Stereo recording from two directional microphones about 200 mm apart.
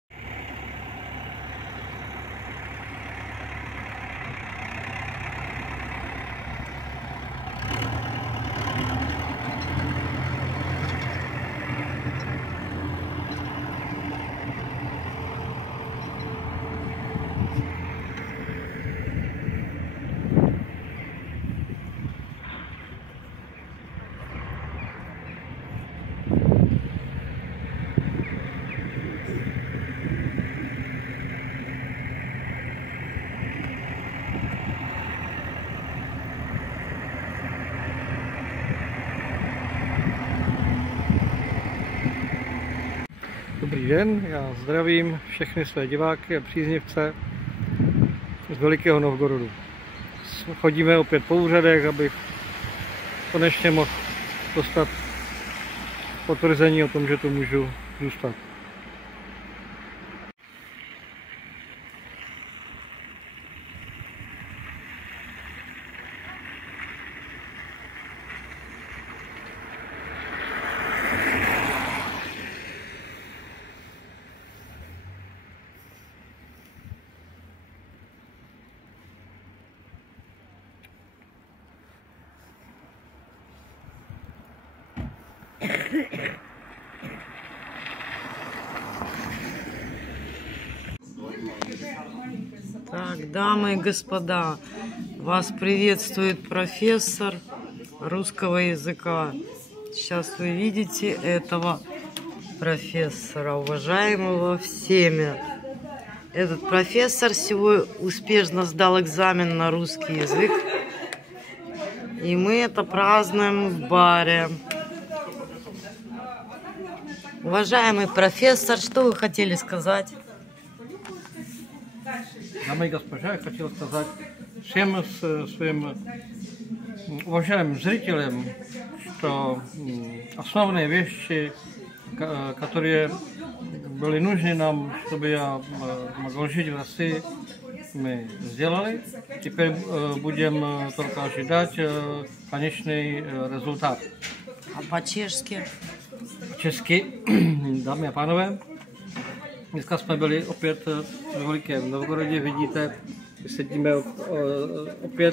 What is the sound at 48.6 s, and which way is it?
Speech, 5° right (ahead or behind).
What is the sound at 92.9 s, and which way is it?
A man's voice, centre (ahead or behind).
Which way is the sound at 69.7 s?
55° right (ahead or behind).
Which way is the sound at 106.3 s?
Centre (ahead or behind).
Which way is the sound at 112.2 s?
Centre (ahead or behind).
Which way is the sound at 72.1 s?
35° left (ahead or behind).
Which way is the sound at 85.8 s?
45° right (ahead or behind).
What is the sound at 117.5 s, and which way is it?
A man's voice, centre (ahead or behind).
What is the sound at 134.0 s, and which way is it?
Speech, 5° right (ahead or behind).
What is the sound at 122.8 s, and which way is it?
Speech, 10° right (ahead or behind).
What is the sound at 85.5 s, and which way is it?
Throat clearing, 70° right (ahead or behind).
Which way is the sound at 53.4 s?
10° right (ahead or behind).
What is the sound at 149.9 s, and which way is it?
Speech, 5° right (ahead or behind).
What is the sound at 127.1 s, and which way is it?
A man's voice, 5° right (ahead or behind).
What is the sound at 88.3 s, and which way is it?
Train, 15° left (ahead or behind).